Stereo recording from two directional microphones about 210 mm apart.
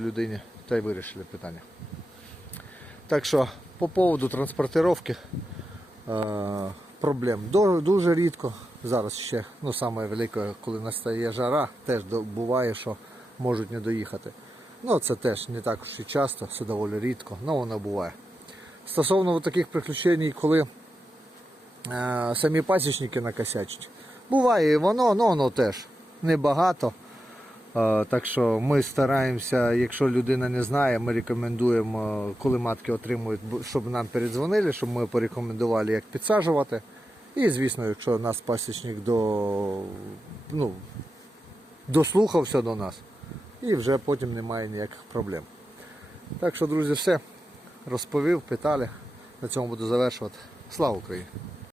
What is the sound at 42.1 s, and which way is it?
Speech, 20° right (ahead or behind).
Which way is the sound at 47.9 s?
Centre (ahead or behind).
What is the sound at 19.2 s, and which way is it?
Speech, 25° right (ahead or behind).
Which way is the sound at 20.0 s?
10° right (ahead or behind).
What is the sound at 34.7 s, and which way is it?
Speech, centre (ahead or behind).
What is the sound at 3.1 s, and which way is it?
Speech, centre (ahead or behind).